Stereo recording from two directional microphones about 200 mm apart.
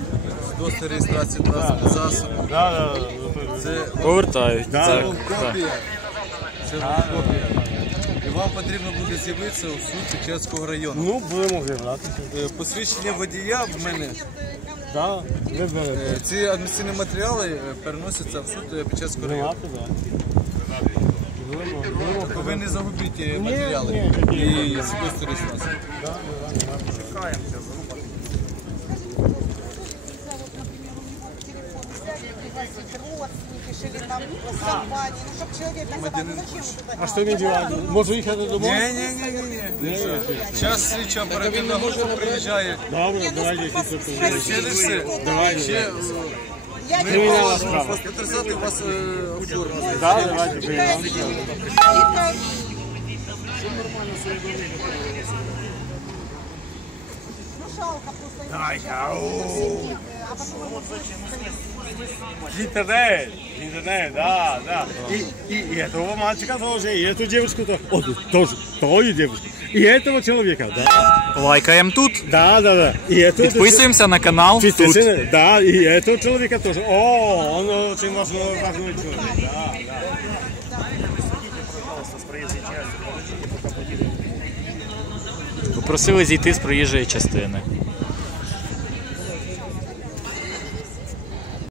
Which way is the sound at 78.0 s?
65° left (ahead or behind).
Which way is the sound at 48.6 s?
25° left (ahead or behind).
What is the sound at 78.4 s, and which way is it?
Speech, 45° left (ahead or behind).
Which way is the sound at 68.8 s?
55° left (ahead or behind).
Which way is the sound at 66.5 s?
25° left (ahead or behind).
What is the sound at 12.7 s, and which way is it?
A man's voice, 10° left (ahead or behind).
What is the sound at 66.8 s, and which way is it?
Speech, 45° left (ahead or behind).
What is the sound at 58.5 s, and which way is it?
Speech, 10° right (ahead or behind).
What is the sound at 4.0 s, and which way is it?
Speech, 5° left (ahead or behind).